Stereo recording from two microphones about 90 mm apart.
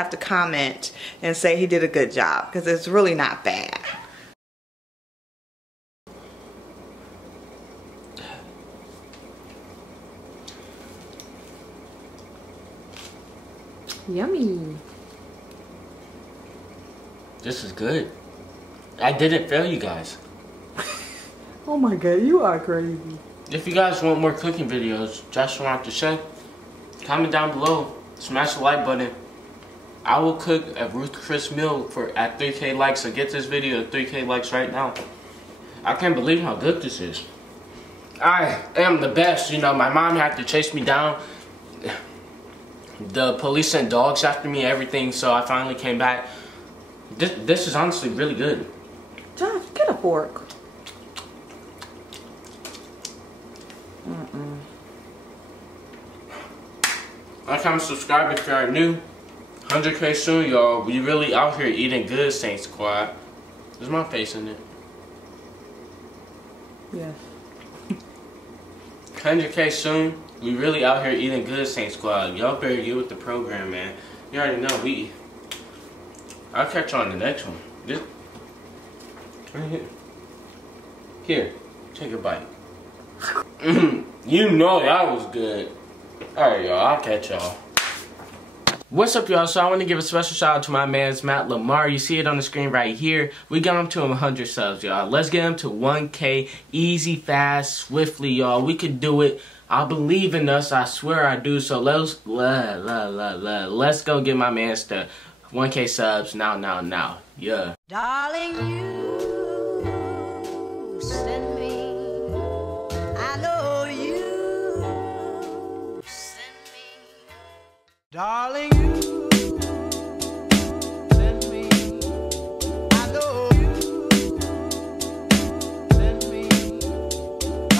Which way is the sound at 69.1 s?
Centre (ahead or behind).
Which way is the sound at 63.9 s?
Centre (ahead or behind).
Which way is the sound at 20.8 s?
20° right (ahead or behind).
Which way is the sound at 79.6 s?
10° right (ahead or behind).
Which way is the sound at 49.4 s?
20° right (ahead or behind).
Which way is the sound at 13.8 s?
20° right (ahead or behind).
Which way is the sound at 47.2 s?
5° right (ahead or behind).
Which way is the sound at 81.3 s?
10° right (ahead or behind).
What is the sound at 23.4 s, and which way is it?
Speech, centre (ahead or behind).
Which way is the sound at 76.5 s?
Centre (ahead or behind).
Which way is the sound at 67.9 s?
5° right (ahead or behind).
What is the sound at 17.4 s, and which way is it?
Speech, centre (ahead or behind).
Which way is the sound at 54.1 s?
25° right (ahead or behind).